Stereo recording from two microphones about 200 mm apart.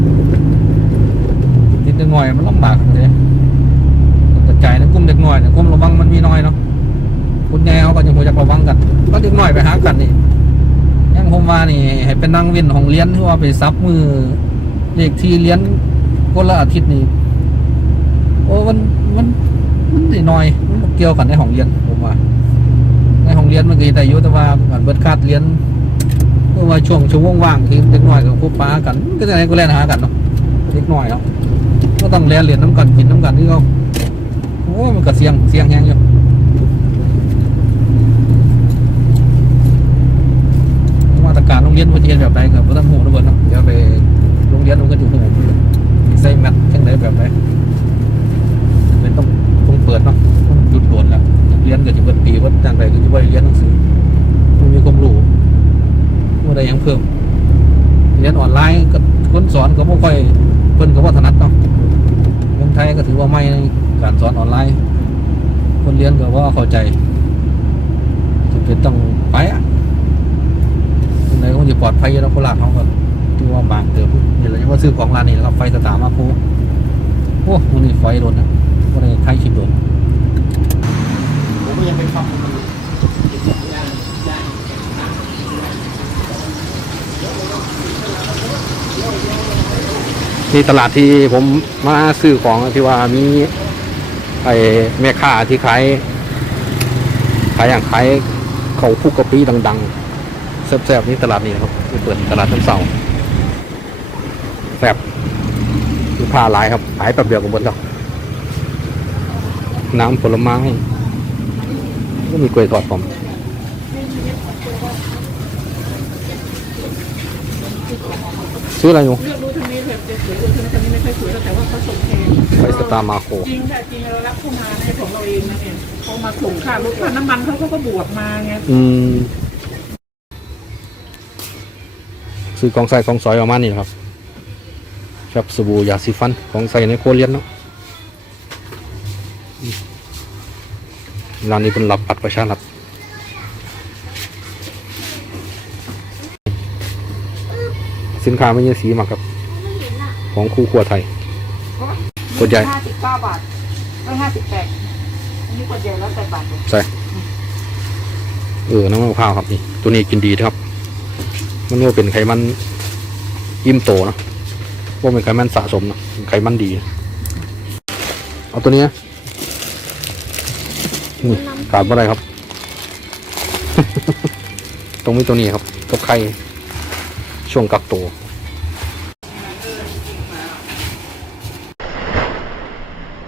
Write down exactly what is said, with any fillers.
กินแต่ง่อยมันลำบากเลยกระจายในกลุ่มเด็กน้อยเนี่ยกลุ่มระวังมันมีน้อยเนาะคุณยายเขาก็ยังคงจะระวังกันก็เด็กน้อยไปหากันนี่ยังผมว่านี่ให้เป็นนั่งเว้นของเลี้ยนที่ว่าไปซับมือเด็กทีเลี้ยนคนละอาทิตย์นี่โอ้มันมันมันได้น้อยมันเกี่ยวกันในห้องเรียนผมว่าในห้องเรียนมันก็แต่ยุทธว่าเบิดคาดเรียนเพราะว่าช่วงช่วงว่างๆที่เด็กน้อยกับครูป้ากันก็จะไหนก็เล่นหากันเนาะเด็กน้อยเนาะก็ต้องเรียนเรียนน้ำกันกินน้ำกันที่เขาโอ้มันก็เสี่ยงเสี่ยงแห้งอยู่มาตรการโรงเรียนวันเรียนแบบไหนกับพระท่านหูระเบิดเนาะเดี๋ยวไปโรงเรียนมันก็อยู่หูมีไส้แมทจังไหนแบบไหนเป็นต้องต้องเปิดเนาะต้องหยุดโดนแล้วเรียนก็จะเปิดปีว่าจังไรก็จะไปเรียนหนังสือมันมีความรู้เมื่อใดยังเพิ่มเรียนออนไลน์กับคนสอนก็ไม่ค่อยเพิ่นก็ว่าถนัดเนาะเมืองไทยก็ถือว่าไม่ในการสอนออนไลน์คนเรียนก็ว่าเข้าใจจะเป็นต้องไปอ่ะคนไหนคงจะปลอดภัยแล้วโคราชเขาก็ถือว่าบางเติมนี่แหละว่าซื้อของร้านนี้แล้วก็ไฟสตาร์มาโพโอ้มันนี่ไฟโดนนะก็เลยไทยชิมโดนผมก็ยังไปฟังที่ตลาดที่ผมมาซื้อของที่ว่ามีไอ้แม่ค้าที่ขายขายอย่างขายเขาคุกกะปิดังๆแซ่บๆนี่ตลาดนี้ครับเปิดตลาดน้ำเสาแซ่บคือผ้าลายครับขายแบบเดียวกันหมดแล้วน้ำผลไม้ก็มีกล้วยทอดผมซื้ออะไรอยู่ไปสตาร์มาโคจริงแต่จริงเรารับเข้ามาในของเราเองนะเนี่ยเขามาส่งค่ารถค่าน้ำมันเขาก็บวกมาไงอืมซื้อกองใส่กองซอยออกมานี่ครับแฟบสบู่ยาสีฟันของใส่ในโคเรียนเนาะร้านนี้เป็นหลับปัดประชารัฐสินค้าไม่ใช่สีมาครับของคู่ครัวไทยขวดใหญ่ห้าสิบเก้าบาทไม่ห้าสิบแปดอันนี้ขวดใหญ่แล้วแต่บาทใช่เออน้ำมะพร้าวครับนี่ตัวนี้กินดีครับมันก็เป็นไขมันอิ่มโตนะพวกเป็นไขมันสะสมนะไขมันดีเอาตัวนี้นี่ขาดอะไรครับ ตรงนี้ตัวนี้ครับกับไข่ช่วงกักตัว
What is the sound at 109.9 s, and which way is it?
Speech, 5° left (ahead or behind).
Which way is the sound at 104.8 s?
10° left (ahead or behind).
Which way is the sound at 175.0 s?
Centre (ahead or behind).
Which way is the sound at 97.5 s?
5° right (ahead or behind).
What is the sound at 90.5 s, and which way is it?
Speech, centre (ahead or behind).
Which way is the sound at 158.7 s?
5° left (ahead or behind).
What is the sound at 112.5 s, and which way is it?
Speech, 5° right (ahead or behind).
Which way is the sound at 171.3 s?
10° left (ahead or behind).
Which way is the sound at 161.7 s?
5° left (ahead or behind).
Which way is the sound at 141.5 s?
10° left (ahead or behind).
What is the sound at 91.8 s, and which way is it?
Speech, centre (ahead or behind).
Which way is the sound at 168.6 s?
20° left (ahead or behind).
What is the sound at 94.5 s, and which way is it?
Speech, 5° left (ahead or behind).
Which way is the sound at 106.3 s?
10° left (ahead or behind).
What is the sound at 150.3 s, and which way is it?
Speech, centre (ahead or behind).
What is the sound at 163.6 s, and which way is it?
Speech, 5° left (ahead or behind).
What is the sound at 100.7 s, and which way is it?
Speech, 20° right (ahead or behind).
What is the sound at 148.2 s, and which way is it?
Speech, 10° left (ahead or behind).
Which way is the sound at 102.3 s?
5° right (ahead or behind).